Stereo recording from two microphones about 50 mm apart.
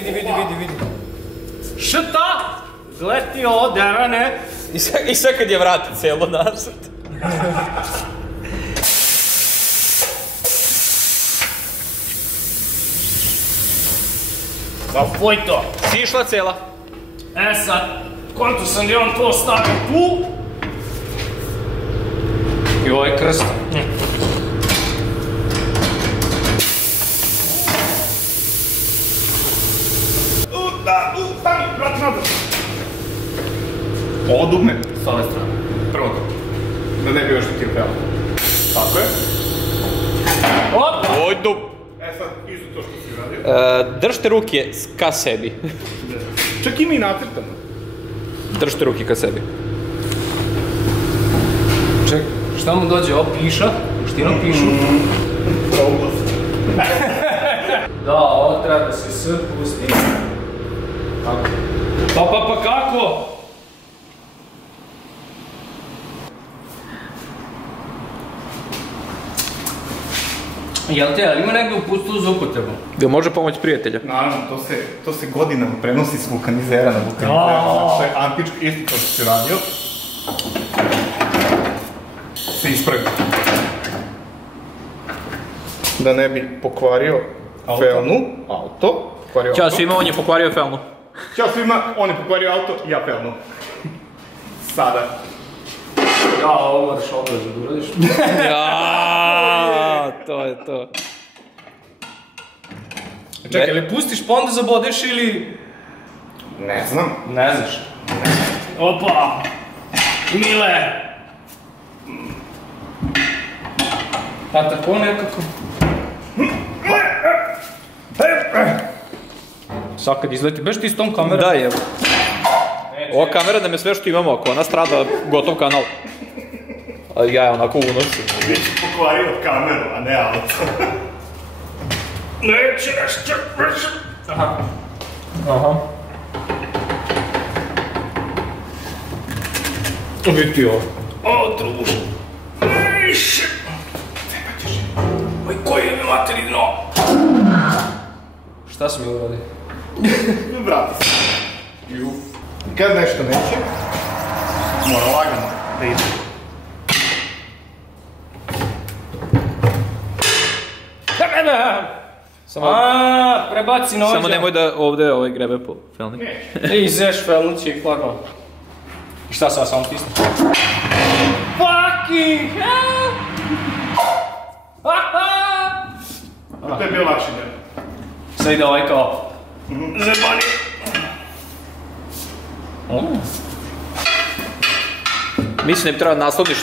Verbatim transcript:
Vidi, vidi, vidi, vidi. Šta? Gled ti ovo, Devane. I sve kad je vrati cijelo nazad. Pa poj to. Si išla cijela? E sad, konto sam gdje on to stavio tu. I ovaj krst. Da, stani, vrati nazad. Ovo dugme s ove strane. Prvo to. Da ne bi još ti upjela. Tako je. Opa! Ovo je dug. E sad, izu to što si uradio. Držite ruke ka sebi. Čak ima i nacrtano. Držite ruke ka sebi. Ček, šta mu dođe? Ovo piša? Šta nam pišu? Proglas. Da, ovo treba da se sve pusti. Kako? Pa pa pa kako? Jel te, ali ima negdje upustilo za upotrebu? Da može pomoći prijatelja? Naravno, to se godinama prenosi s vulkanizera na vulkanizera. To je antički, isto to što si radio. Se ispravi. Da ne bi pokvario felnu, auto. Ćao svima, on je pokvario felnu. Ćao svima, on je pokvario auto, ja felnu. Sada. Ja, ovo moraš obražu da uradiš. Jaaaa, to je to. Čekaj, ili pustiš pa onda zabodeš ili... Ne znam. Ne znaš. Opa! Mile! Pa tako nekako... Sad kad izleti, beš ti s tom kamerom? Da, evo. Ova kamera da me sve što imamo, ako ona strada, gotov kanal. A ja je onako unosim. Već pokvario kameru, a ne auto. Neće nešto, neće. Aha. Aha. Vidi ovo. O, druže. Neće. Treba ćeš. Oj, koji je mi materi dno? Šta si mi uradio? Vrati se. Kad nešto neće, mora lagano da ide. Aaaa, prebaci nođa. Samo nemoj da ovdje ovaj grebe po felni. Neće. I zeš felnu će ih lagano. I šta sad samo stisne? Fucking hell! To je bio lakši dan. Sad ide ovaj kao... Zebani. Mislim da bi trebao naslovniš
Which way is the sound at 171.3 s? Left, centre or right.
Left.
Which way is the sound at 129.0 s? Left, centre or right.
Left.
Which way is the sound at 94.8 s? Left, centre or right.
Left.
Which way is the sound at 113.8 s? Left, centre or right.
Centre.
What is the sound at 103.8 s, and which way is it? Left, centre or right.
A man's voice, centre.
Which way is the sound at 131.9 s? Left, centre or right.
Centre.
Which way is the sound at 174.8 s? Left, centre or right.
Centre.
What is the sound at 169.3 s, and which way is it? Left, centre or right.
Speech, centre.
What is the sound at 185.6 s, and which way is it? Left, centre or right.
A man's voice, centre.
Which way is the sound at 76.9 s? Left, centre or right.
Left.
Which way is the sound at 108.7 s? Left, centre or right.
Centre.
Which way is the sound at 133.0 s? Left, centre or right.
Centre.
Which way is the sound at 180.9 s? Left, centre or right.
Centre.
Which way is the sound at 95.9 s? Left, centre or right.
Centre.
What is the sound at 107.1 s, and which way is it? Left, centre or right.
Speech, left.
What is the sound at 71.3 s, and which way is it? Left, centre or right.
Speech, centre.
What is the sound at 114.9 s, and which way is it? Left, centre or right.
Speech, centre.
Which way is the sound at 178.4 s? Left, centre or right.
Centre.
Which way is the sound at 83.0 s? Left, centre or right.
Left.